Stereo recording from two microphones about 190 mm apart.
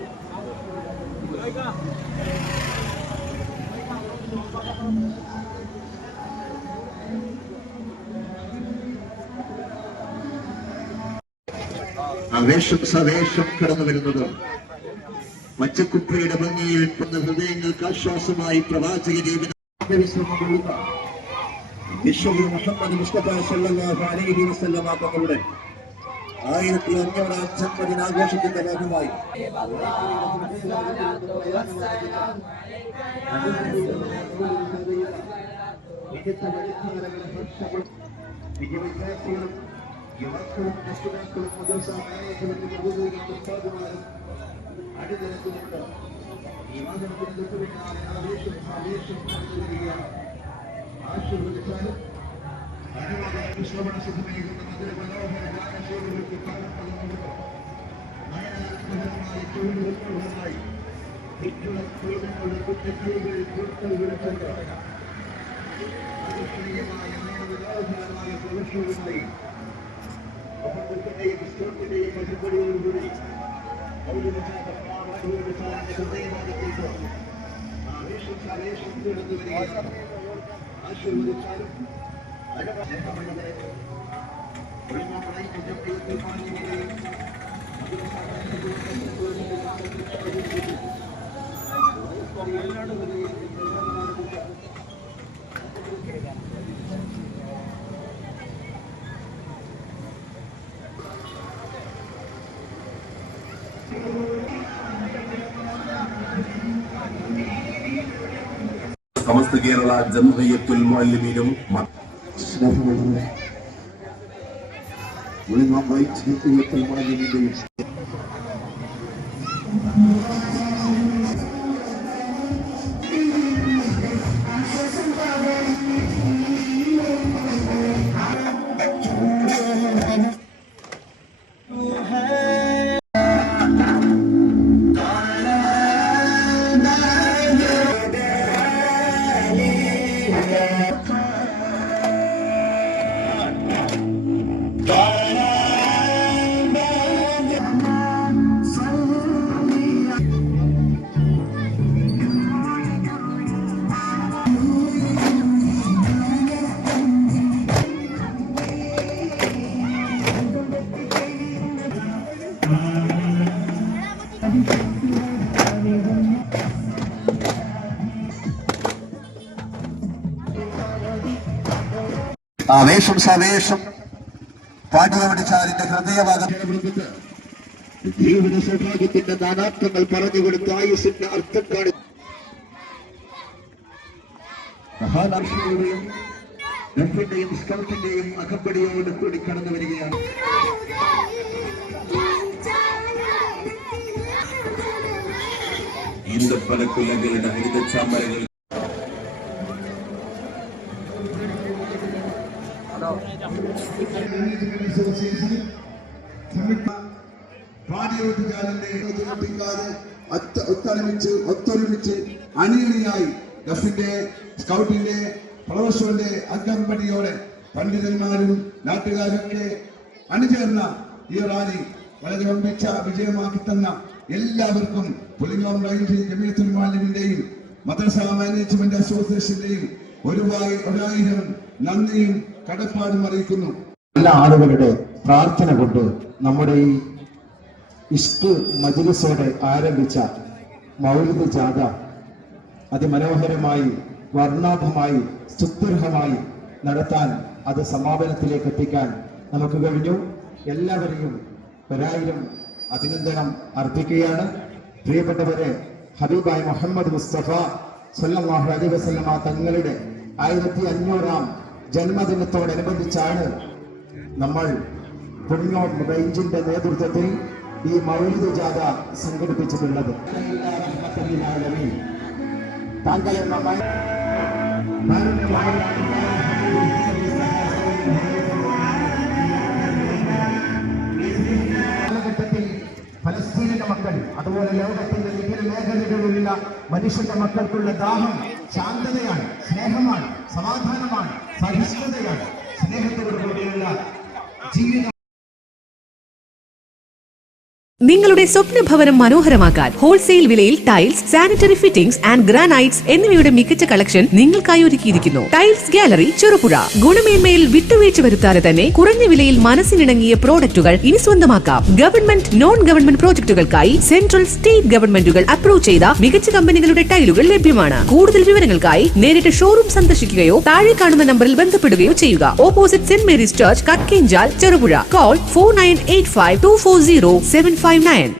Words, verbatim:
ആവേശം സവേശം കടന്നു വരുന്നത് മച്ചക്കുപ്പയുടെ ഭംഗിയിൽ വന്ന ഹൃദയങ്ങൾക്ക് ആശ്വാസമായി പ്രവാചക ജീവിതം മുഹമ്മദ് മുസ്തഫ സല്ലല്ലാഹു അലൈഹി വസല്ലം തങ്ങളുടെ ആയിരത്തി അഞ്ഞൂറാം ജന്മദിനാഘോഷത്തിന്റെ ഭാഗമായി വിദ്യാഭ്യാസികളും യുവാക്കളും രക്ഷിതാക്കളും മദ്രസാ മാനേജ്മെന്റും ഉസ്താദുമാരും അടിനിരത്തുന്നുണ്ട്. ഈ വാഹനത്തിന് തൊട്ടുപിന്നാലെ ആവേശം ആവേശം നൽകുകയാണ്. ആശീർവദിച്ചാലും അനുവാദ ശ്രവണ സുഖമേകുന്ന മധുര മനോഹര ഗാനശൈലികൾക്ക് കാലപ്പതുന്നുണ്ട്. നയനാത്മകമായ തൊഴിലുകൾക്കുള്ളതായി ചുറ്റുള്ള തൊഴിലുകളുടെ കുറ്റക്കളികൾ പൂർത്തൽ വിളിച്ചത് ആകർഷണീയമായ നയനവിനോദകരമായ പ്രദർശനവുമായി ഒപ്പത്തിന്റെയും പുസ്തകത്തിന്റെയും മധുപടിയോടുകൂടി ഹൃദയഭാഗത്തേക്ക് ആവേശം ആവേശം തീർന്നു വരികയാണ്. ആശീർവദിച്ചാലും സമസ്ത കേരള ജംഇയ്യത്തുൽ മുഅല്ലിമീനും ആവേശം സവേശം പാട്ടുപടിച്ചാലിന്റെ ഹൃദയഭാഗം ജീവിത സൗഭാഗ്യത്തിന്റെ നാനാർത്ഥങ്ങൾ പറഞ്ഞുകൊടുത്ത് ആയുസിന്റെ അർത്ഥം കാണി മഹാദാക്ഷികളുടെയും റഫിന്റെയും സ്കൗട്ടിന്റെയും അകമ്പടിയോട് കൂടി കടന്നു വരികയാണ്. ഈന്തപ്പന കുലകളുടെ ഹരിത ചാമരകൾ ഒത്തൊരുമിച്ച് ഒത്തൊരുമിച്ച് അണിയണിയായി ഗഫിന്റെ സ്കൗട്ടിന്റെ ഫ്ലവർഷോന്റെ അകമ്പടിയോടെ പണ്ഡിതന്മാരും നാട്ടുകാരൊക്കെ അണിചേർന്ന ഈ റാലി വളരെ വമ്പിച്ച വിജയമാക്കി തന്ന എല്ലാവർക്കും പുളിങ്ങോം റൈഞ്ച് ജമിയത്തുൽ മുഅല്ലിമീന്റെയും മദ്രസ മാനേജ്മെന്റ് അസോസിയേഷന്റെയും ഒരുപാട് ഒരായിരം നന്ദിയും കടപ്പാടും അറിയിക്കുന്നു. എല്ലാ ആളുകളുടെ പ്രാർത്ഥന കൊണ്ട് നമ്മുടെ ഈ ഇഷ്ക് മജ്ലിസോടെ ആരംഭിച്ച മൗലിദ് ജാഥ അതിമനോഹരമായി വർണ്ണാഭമായി സ്തുത്യർഹമായി നടത്താൻ അത് സമാപനത്തിലേക്ക് എത്തിക്കാൻ നമുക്ക് കഴിഞ്ഞു. എല്ലാവരെയും ഒരായിരം അഭിനന്ദനം അർപ്പിക്കുകയാണ്. പ്രിയപ്പെട്ടവരെ, ഹബീബായ മുഹമ്മദ് മുസ്തഫ സല്ലല്ലാഹു അലൈഹി വസല്ലമ തങ്ങളുടെ ആയിരത്തി അഞ്ഞൂറാം ജന്മദിനത്തോടനുബന്ധിച്ചാണ് നമ്മൾ പുളിങ്ങോം റേഞ്ചിന്റെ നേതൃത്വത്തിൽ ഈ മൗലിദ് ജാഥ സംഘടിപ്പിച്ചിട്ടുള്ളത്. താങ്കളെ കാലഘട്ടത്തിൽ ഫലസ്തീനിന്റെ മക്കൾ അതുപോലെ ലോകത്തിന്റെ വിവിധ മേഖലകളിലുള്ള മനുഷ്യന്റെ മക്കൾക്കുള്ള ദാഹം ശാന്തതയാണ്, സ്നേഹമാണ്, സമാധാനമാണ്, സഹിഷ്ണുതയാണ്, സ്നേഹത്തോടു കൂടിയുള്ള ജീവിതം. നിങ്ങളുടെ സ്വപ്ന ഭവനം മനോഹരമാക്കാൻ ഹോൾസെയിൽ വിലയിൽ tiles, sanitary fittings and granites എന്നിവയുടെ മികച്ച കളക്ഷൻ നിങ്ങൾക്കായി ഒരുക്കിയിരിക്കുന്നു. Tiles gallery, Cherupuzha. ഗുണമേന്മയിൽ വിട്ടുവീഴ്ച വരുത്താതെ തന്നെ കുറഞ്ഞ വിലയിൽ മനസ്സിനിണങ്ങിയ പ്രോഡക്റ്റുകൾ ഇനി സ്വന്തമാക്കാം. Government, non government പ്രോജക്ടുകൾക്കായി central, state ഗവൺമെന്റുകൾ അപ്രൂവ് ചെയ്ത മികച്ച കമ്പനികളുടെ ടൈലുകൾ ലഭ്യമാണ്. കൂടുതൽ വിവരങ്ങൾക്കായി നേരിട്ട് ഷോറൂം സന്ദർശിക്കുകയോ താഴെ കാണുന്ന നമ്പറിൽ ബന്ധപ്പെടുകയോ ചെയ്യുക. Opposite saint Mary's church, Kakkenchal, Cherupuzha. Call for nine eight five to four zero seven five nine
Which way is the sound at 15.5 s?
30° left (ahead or behind).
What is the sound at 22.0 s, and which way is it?
Speech, 50° left (ahead or behind).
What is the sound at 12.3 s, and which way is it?
A man's voice, 30° left (ahead or behind).